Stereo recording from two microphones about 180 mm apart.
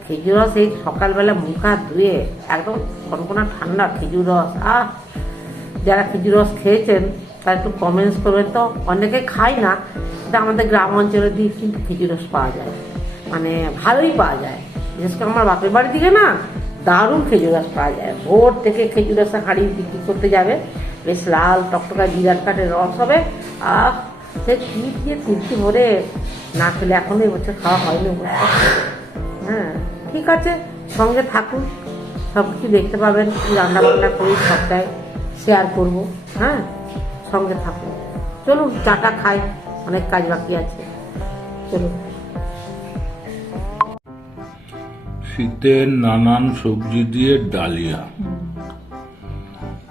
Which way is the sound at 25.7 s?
15° left (ahead or behind).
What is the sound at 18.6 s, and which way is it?
Speech, 10° left (ahead or behind).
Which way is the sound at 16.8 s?
10° left (ahead or behind).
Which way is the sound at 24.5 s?
10° left (ahead or behind).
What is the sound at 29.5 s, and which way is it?
Speech, 15° left (ahead or behind).